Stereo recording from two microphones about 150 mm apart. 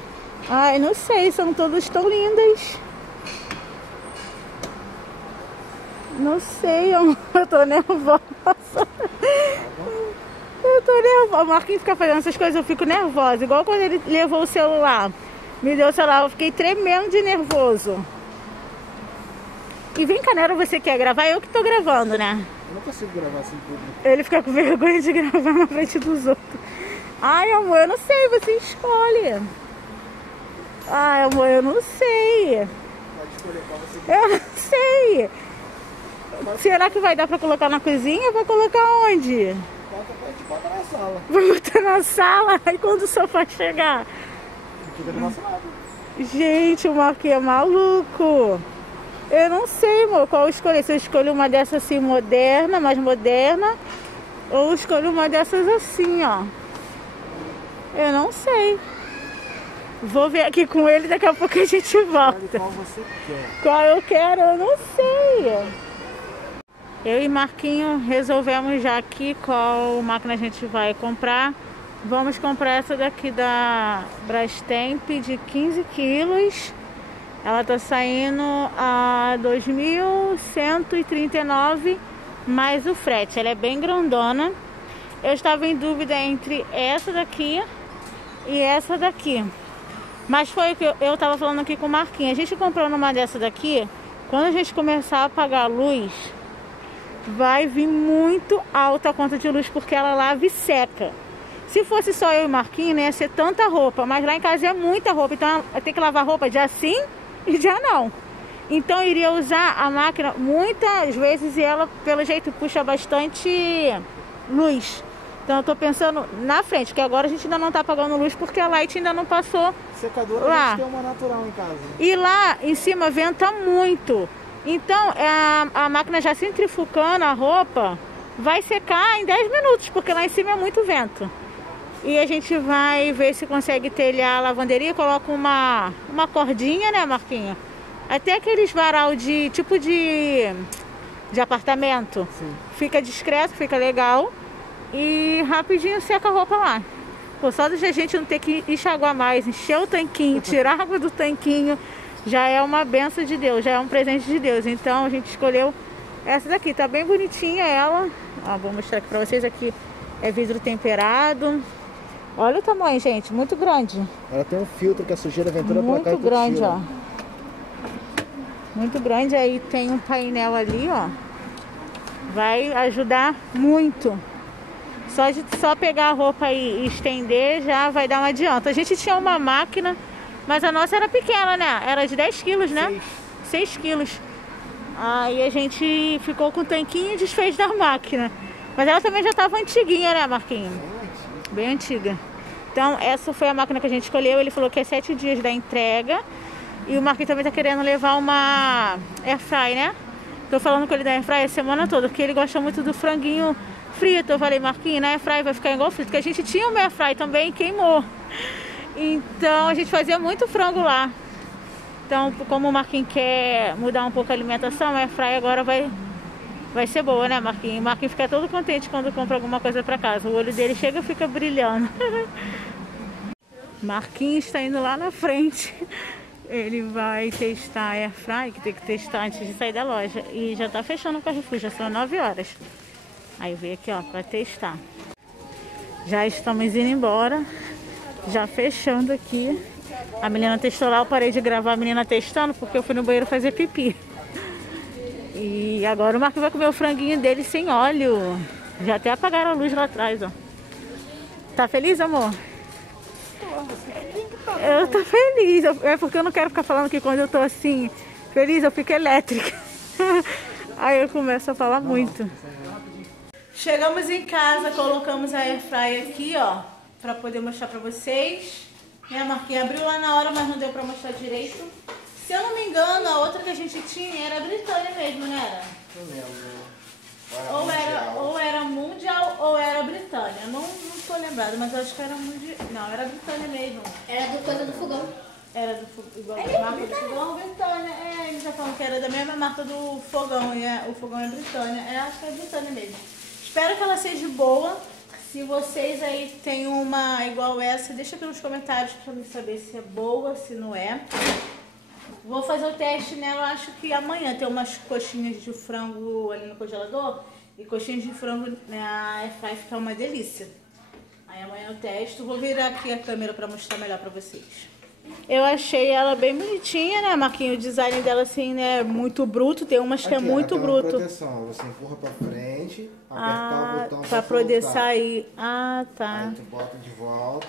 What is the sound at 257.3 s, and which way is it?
Speech, 15° right (ahead or behind).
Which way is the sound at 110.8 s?
40° right (ahead or behind).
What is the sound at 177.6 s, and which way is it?
Speech, centre (ahead or behind).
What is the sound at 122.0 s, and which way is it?
Speech, 5° right (ahead or behind).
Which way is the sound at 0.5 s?
20° right (ahead or behind).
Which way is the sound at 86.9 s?
Centre (ahead or behind).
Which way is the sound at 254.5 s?
15° right (ahead or behind).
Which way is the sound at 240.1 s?
5° right (ahead or behind).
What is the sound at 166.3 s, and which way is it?
A woman's voice, 20° left (ahead or behind).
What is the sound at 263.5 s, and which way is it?
A woman's voice, 10° left (ahead or behind).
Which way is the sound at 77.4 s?
Centre (ahead or behind).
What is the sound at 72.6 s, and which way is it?
Speech, 5° right (ahead or behind).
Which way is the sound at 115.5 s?
10° right (ahead or behind).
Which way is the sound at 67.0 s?
Centre (ahead or behind).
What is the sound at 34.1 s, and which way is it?
Speech, 5° right (ahead or behind).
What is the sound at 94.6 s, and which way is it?
Speech, 5° right (ahead or behind).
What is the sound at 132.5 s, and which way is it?
Speech, 5° left (ahead or behind).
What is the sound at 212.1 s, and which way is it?
Speech, 5° right (ahead or behind).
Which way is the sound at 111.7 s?
5° right (ahead or behind).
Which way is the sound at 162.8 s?
25° left (ahead or behind).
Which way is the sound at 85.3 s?
55° right (ahead or behind).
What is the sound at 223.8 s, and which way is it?
Speech, centre (ahead or behind).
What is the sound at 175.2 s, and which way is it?
Speech, 15° left (ahead or behind).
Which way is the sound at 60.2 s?
Centre (ahead or behind).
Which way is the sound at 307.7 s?
15° left (ahead or behind).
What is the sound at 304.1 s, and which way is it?
Speech, 15° left (ahead or behind).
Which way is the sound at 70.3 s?
5° right (ahead or behind).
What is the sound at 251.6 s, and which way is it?
Speech, 20° right (ahead or behind).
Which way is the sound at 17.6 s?
15° right (ahead or behind).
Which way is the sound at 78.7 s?
Centre (ahead or behind).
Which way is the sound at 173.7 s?
20° left (ahead or behind).